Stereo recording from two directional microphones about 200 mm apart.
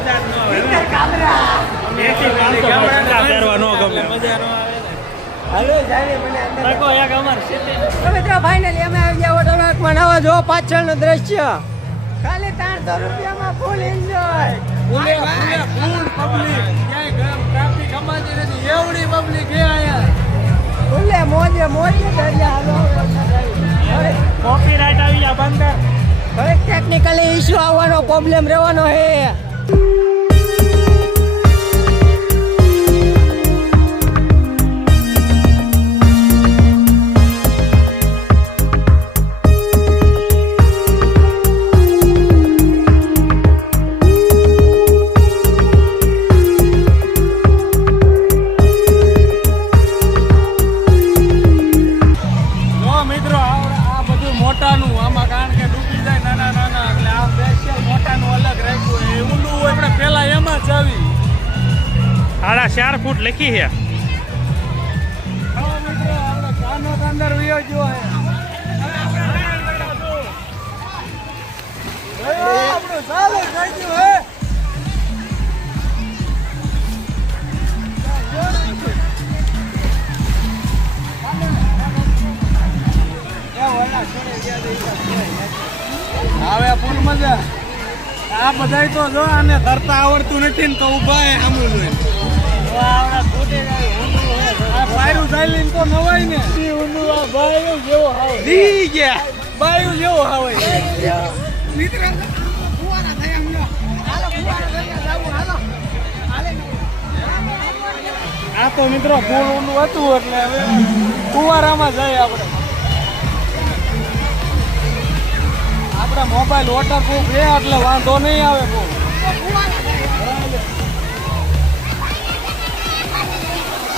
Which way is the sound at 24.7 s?
20° right (ahead or behind).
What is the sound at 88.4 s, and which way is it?
Speech, 10° left (ahead or behind).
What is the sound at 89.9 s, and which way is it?
Speech, 45° right (ahead or behind).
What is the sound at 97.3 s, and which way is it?
Speech, 35° left (ahead or behind).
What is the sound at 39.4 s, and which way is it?
Music, centre (ahead or behind).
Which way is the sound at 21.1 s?
Centre (ahead or behind).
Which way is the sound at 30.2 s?
Centre (ahead or behind).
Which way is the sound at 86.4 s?
5° left (ahead or behind).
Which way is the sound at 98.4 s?
5° right (ahead or behind).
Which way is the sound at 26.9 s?
20° right (ahead or behind).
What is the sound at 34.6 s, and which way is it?
Music, centre (ahead or behind).